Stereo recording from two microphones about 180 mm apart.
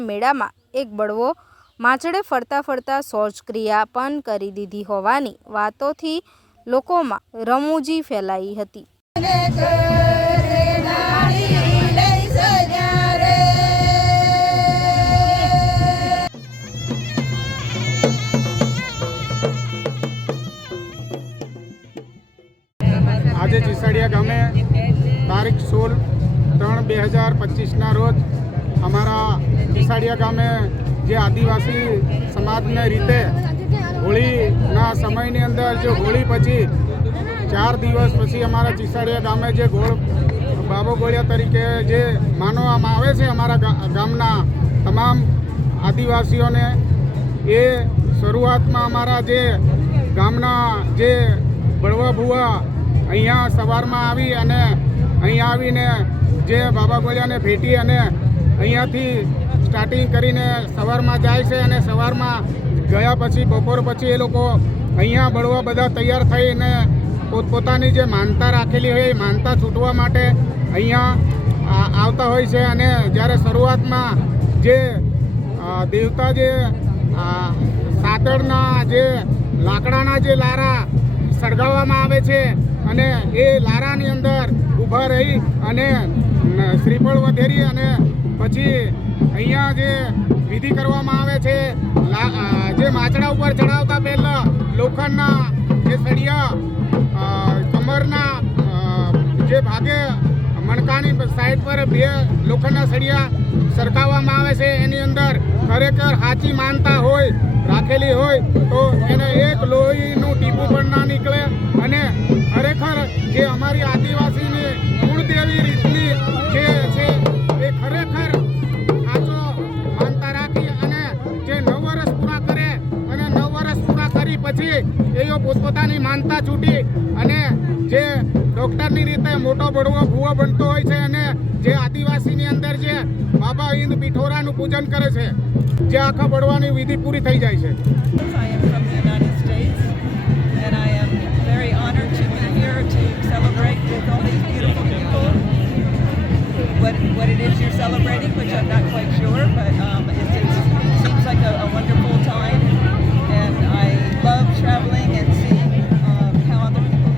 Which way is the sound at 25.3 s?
5° right (ahead or behind).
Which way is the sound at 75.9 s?
10° right (ahead or behind).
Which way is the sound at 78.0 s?
10° right (ahead or behind).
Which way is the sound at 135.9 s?
5° right (ahead or behind).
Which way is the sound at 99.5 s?
5° right (ahead or behind).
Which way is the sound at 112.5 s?
10° right (ahead or behind).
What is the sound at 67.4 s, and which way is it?
Speech, 5° right (ahead or behind).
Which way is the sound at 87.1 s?
5° right (ahead or behind).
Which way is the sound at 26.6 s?
5° right (ahead or behind).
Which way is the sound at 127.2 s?
5° right (ahead or behind).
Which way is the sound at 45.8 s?
5° right (ahead or behind).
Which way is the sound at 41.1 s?
10° right (ahead or behind).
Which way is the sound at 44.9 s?
10° right (ahead or behind).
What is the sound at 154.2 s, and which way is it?
Music, 25° right (ahead or behind).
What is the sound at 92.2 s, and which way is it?
Music, 5° right (ahead or behind).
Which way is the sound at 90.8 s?
5° right (ahead or behind).